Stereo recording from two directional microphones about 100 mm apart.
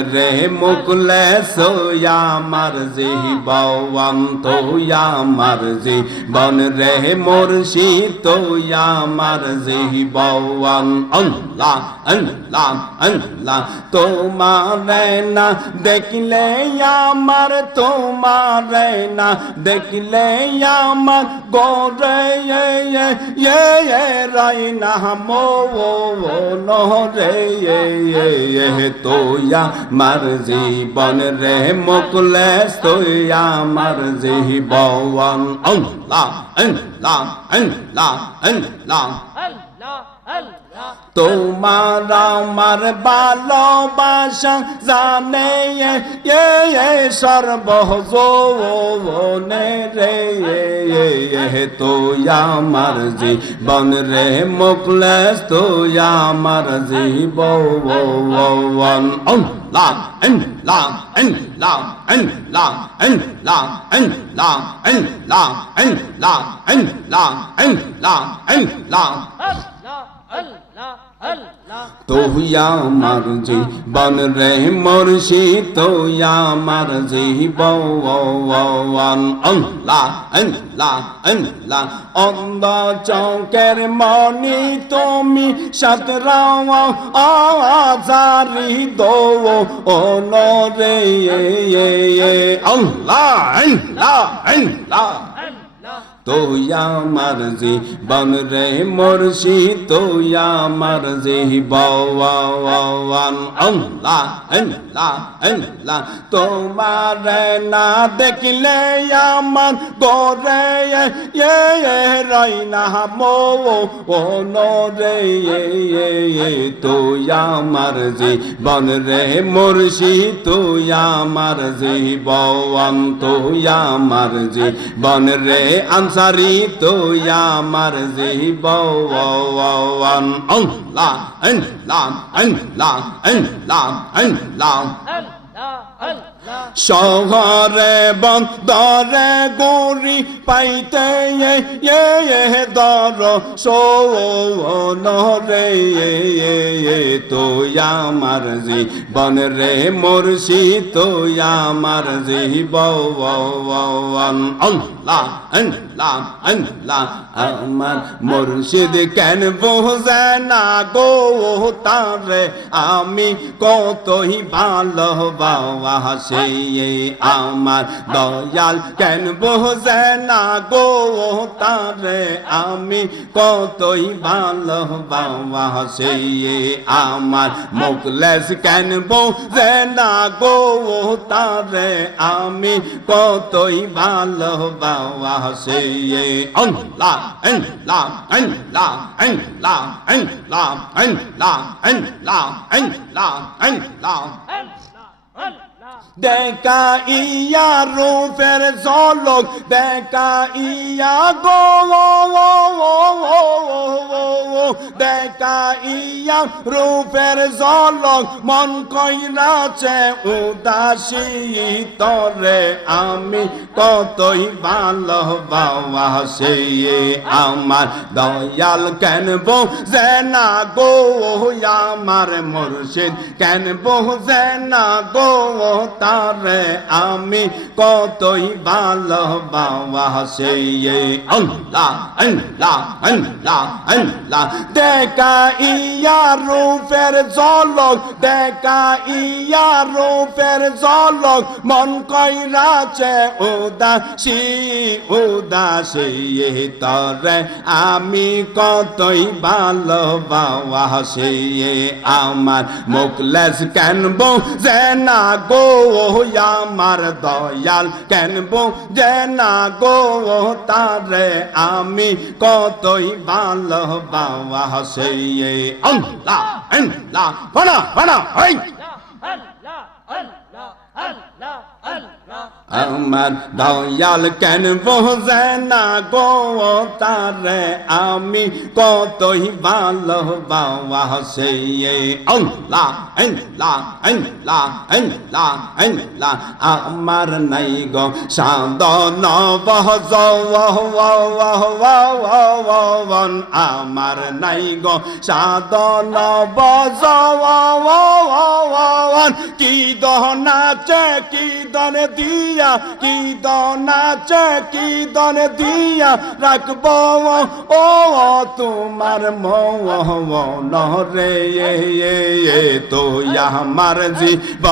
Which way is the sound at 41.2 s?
50° right (ahead or behind).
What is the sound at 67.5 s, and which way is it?
Mantra, 50° right (ahead or behind).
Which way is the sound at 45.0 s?
50° right (ahead or behind).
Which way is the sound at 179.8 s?
45° right (ahead or behind).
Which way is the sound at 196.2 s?
45° right (ahead or behind).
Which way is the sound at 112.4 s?
45° right (ahead or behind).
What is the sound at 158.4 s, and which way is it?
Music, 45° right (ahead or behind).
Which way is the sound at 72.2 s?
50° right (ahead or behind).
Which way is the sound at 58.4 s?
45° right (ahead or behind).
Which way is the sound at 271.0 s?
15° right (ahead or behind).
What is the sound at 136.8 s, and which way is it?
Mantra, 45° right (ahead or behind).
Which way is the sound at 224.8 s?
45° right (ahead or behind).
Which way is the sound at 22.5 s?
50° right (ahead or behind).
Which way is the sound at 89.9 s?
45° right (ahead or behind).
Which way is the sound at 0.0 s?
45° right (ahead or behind).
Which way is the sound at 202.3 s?
40° right (ahead or behind).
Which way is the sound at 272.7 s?
50° right (ahead or behind).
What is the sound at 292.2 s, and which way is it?
Mantra, 45° right (ahead or behind).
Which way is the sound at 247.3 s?
50° right (ahead or behind).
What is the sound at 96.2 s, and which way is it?
Mantra, 50° right (ahead or behind).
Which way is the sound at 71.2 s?
20° right (ahead or behind).